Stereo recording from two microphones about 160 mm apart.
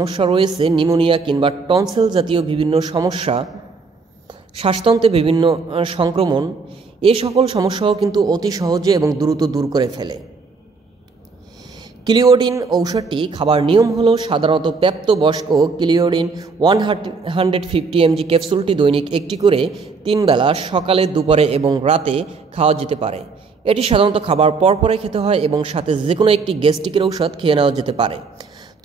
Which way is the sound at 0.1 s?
30° right (ahead or behind).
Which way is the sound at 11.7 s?
25° right (ahead or behind).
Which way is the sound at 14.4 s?
30° right (ahead or behind).